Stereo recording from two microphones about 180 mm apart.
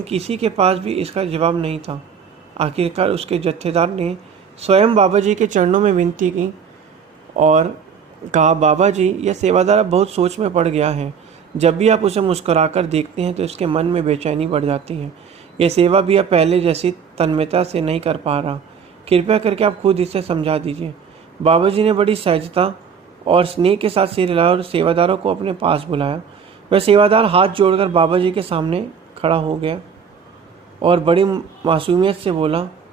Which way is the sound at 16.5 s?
35° right (ahead or behind).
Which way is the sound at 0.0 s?
35° right (ahead or behind).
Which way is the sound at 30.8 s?
30° right (ahead or behind).